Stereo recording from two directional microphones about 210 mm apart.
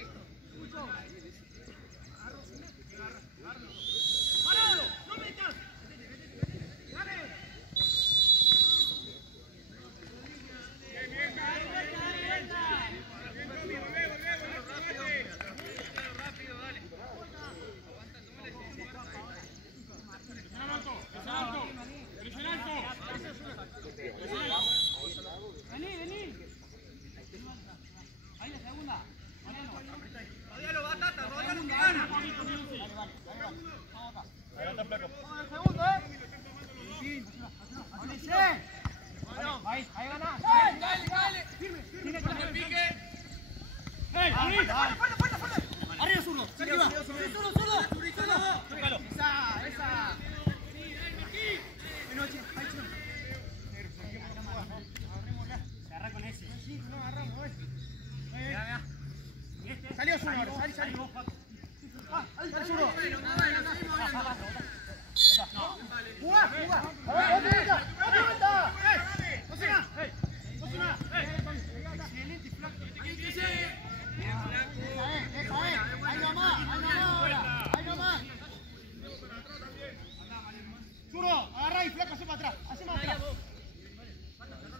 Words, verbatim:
Zurdo, agarra y flaco, hace para atrás, hace más atrás.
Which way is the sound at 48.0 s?
55° right (ahead or behind).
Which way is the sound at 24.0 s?
50° right (ahead or behind).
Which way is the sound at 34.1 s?
40° left (ahead or behind).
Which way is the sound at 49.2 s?
20° right (ahead or behind).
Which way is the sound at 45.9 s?
45° right (ahead or behind).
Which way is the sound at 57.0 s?
55° right (ahead or behind).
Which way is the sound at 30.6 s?
15° left (ahead or behind).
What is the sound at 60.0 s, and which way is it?
Speech, 55° right (ahead or behind).